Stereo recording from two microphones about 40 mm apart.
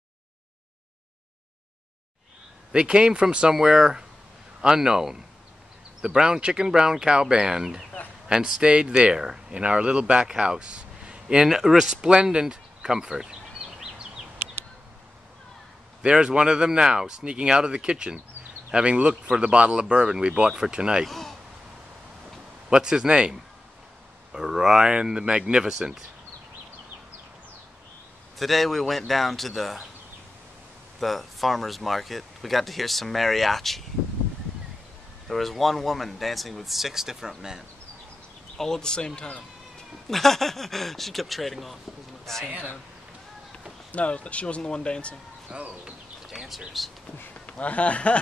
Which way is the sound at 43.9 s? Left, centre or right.
Left.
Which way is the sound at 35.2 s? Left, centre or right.
Centre.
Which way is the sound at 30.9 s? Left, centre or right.
Centre.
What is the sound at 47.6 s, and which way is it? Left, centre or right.
Speech, left.